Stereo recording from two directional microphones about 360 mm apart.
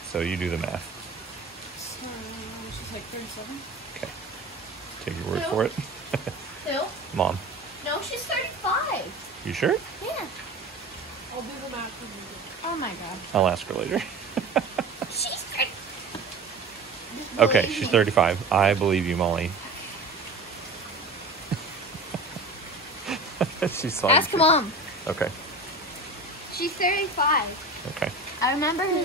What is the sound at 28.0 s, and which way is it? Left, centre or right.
Speech, centre.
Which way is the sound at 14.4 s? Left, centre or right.
Centre.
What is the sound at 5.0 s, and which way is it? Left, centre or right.
Speech, centre.